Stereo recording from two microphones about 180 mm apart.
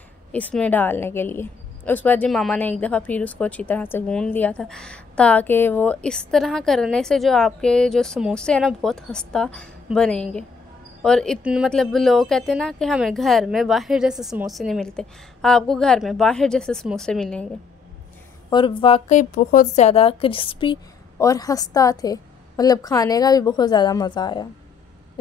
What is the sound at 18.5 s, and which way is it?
A woman's voice, 25° left (ahead or behind).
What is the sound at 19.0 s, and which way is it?
A woman's voice, 45° left (ahead or behind).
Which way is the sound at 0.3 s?
10° left (ahead or behind).